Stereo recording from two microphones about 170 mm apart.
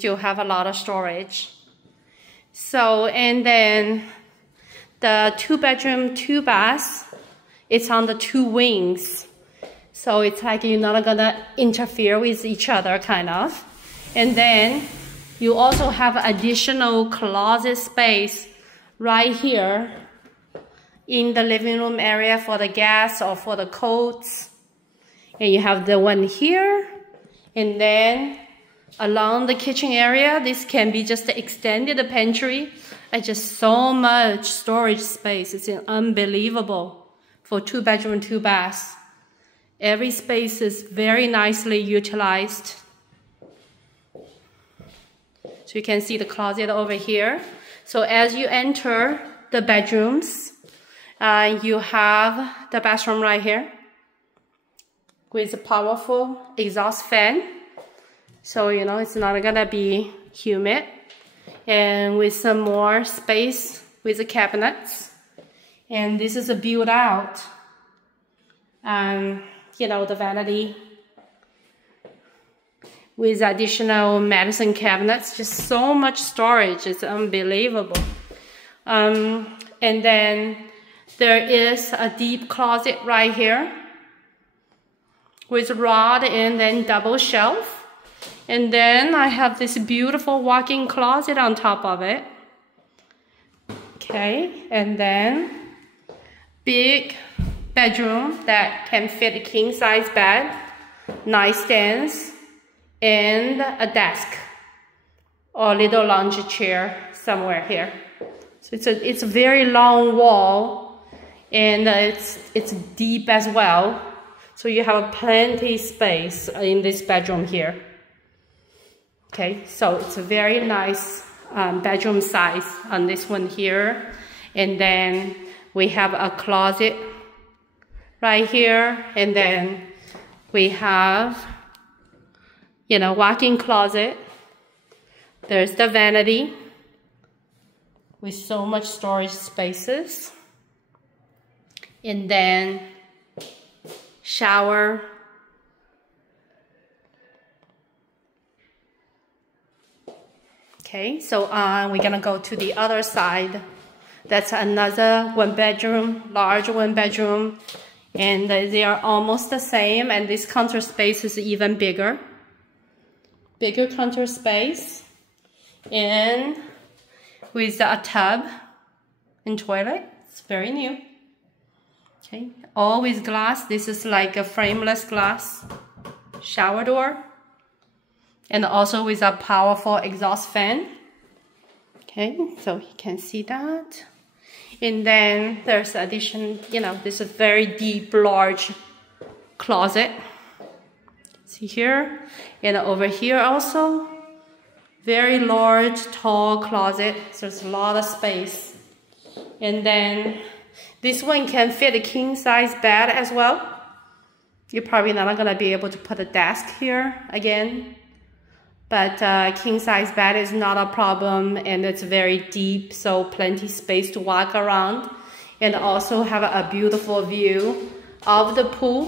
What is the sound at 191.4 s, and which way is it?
A woman's voice, centre (ahead or behind).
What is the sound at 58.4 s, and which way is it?
A woman's voice, 15° left (ahead or behind).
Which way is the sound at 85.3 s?
10° right (ahead or behind).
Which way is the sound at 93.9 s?
15° left (ahead or behind).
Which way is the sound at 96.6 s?
5° left (ahead or behind).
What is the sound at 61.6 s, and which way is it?
A woman's voice, 15° right (ahead or behind).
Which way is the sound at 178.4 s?
10° right (ahead or behind).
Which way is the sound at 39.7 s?
5° right (ahead or behind).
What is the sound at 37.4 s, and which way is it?
A woman's voice, 10° left (ahead or behind).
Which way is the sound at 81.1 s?
10° right (ahead or behind).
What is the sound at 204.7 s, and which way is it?
A woman's voice, 15° left (ahead or behind).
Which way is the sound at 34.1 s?
10° right (ahead or behind).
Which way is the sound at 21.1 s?
15° left (ahead or behind).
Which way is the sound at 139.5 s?
20° left (ahead or behind).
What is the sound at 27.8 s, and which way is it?
A woman's voice, 45° left (ahead or behind).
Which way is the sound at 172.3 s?
10° left (ahead or behind).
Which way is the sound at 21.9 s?
15° left (ahead or behind).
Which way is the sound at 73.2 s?
10° left (ahead or behind).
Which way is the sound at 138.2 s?
30° left (ahead or behind).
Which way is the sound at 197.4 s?
15° left (ahead or behind).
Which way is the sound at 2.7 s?
5° left (ahead or behind).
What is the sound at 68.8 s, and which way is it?
A woman's voice, 10° left (ahead or behind).